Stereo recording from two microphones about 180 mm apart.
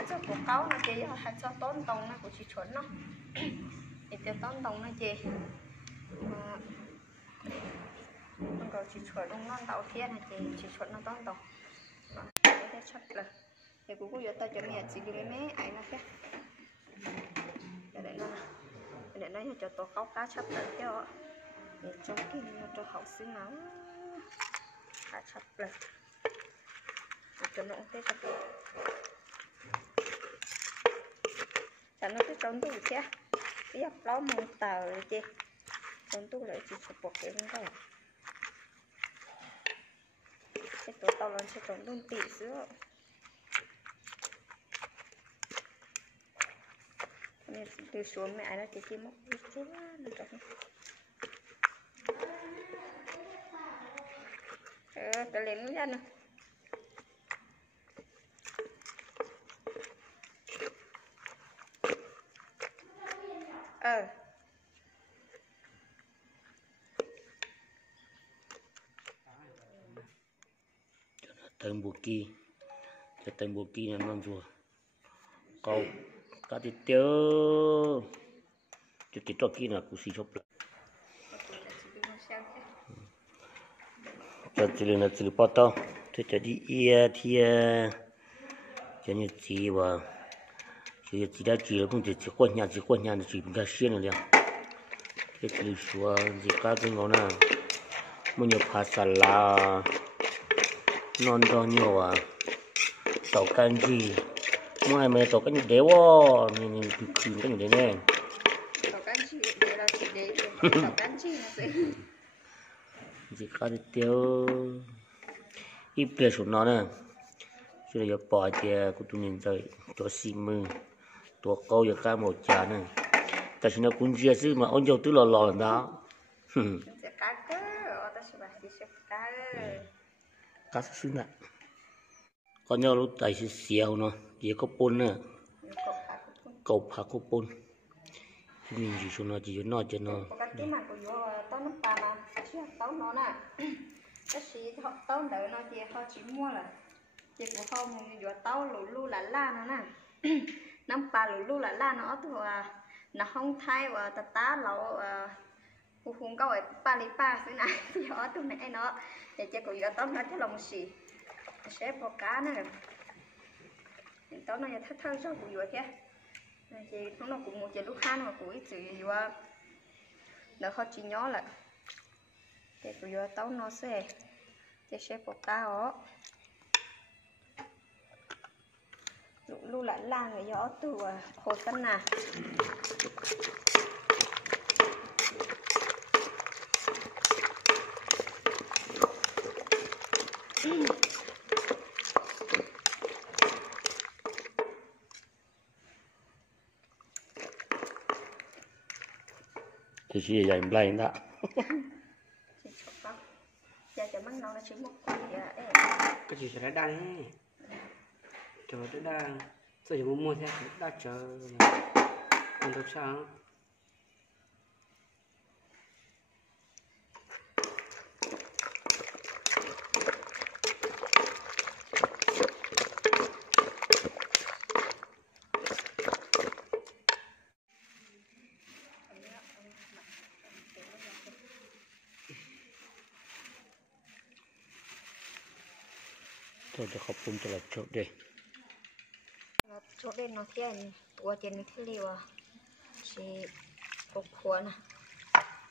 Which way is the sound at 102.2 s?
80° left.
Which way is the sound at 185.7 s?
15° left (ahead or behind).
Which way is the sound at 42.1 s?
5° right (ahead or behind).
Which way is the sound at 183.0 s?
10° left (ahead or behind).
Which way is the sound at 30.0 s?
5° right (ahead or behind).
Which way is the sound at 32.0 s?
Centre (ahead or behind).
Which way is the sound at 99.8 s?
70° left (ahead or behind).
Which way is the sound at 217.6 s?
15° left (ahead or behind).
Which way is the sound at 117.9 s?
Centre (ahead or behind).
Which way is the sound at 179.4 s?
20° left (ahead or behind).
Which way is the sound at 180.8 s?
15° left (ahead or behind).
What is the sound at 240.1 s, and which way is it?
Speech, 35° left (ahead or behind).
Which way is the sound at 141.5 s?
35° right (ahead or behind).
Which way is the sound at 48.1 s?
5° left (ahead or behind).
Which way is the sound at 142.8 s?
25° right (ahead or behind).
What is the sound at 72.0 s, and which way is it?
Speech, 10° left (ahead or behind).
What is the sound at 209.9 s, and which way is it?
Speech, 40° left (ahead or behind).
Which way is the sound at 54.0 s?
Centre (ahead or behind).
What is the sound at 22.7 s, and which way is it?
Music, 15° right (ahead or behind).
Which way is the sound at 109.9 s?
90° left.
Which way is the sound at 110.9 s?
60° left (ahead or behind).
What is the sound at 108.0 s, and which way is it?
Chop, 90° left.